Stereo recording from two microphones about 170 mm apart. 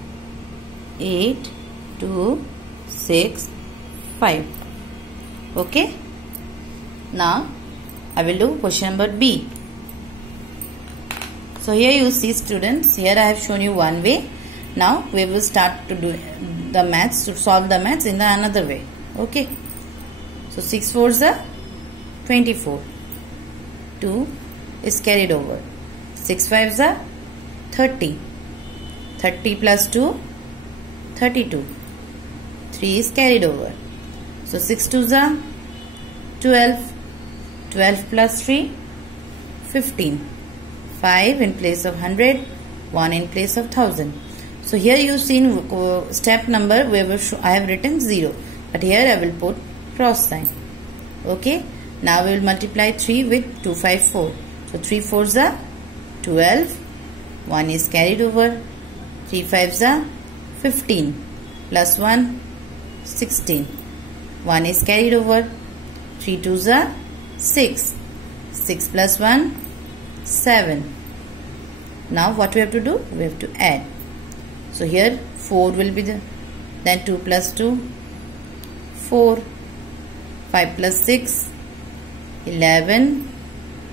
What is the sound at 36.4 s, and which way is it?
A woman's voice, 45° right (ahead or behind).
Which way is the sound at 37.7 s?
40° right (ahead or behind).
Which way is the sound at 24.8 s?
45° right (ahead or behind).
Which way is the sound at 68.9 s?
45° right (ahead or behind).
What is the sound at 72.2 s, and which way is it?
A woman's voice, 45° right (ahead or behind).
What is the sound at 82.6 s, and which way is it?
A woman's voice, 50° right (ahead or behind).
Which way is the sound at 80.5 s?
50° right (ahead or behind).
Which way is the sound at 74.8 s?
45° right (ahead or behind).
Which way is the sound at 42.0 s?
45° right (ahead or behind).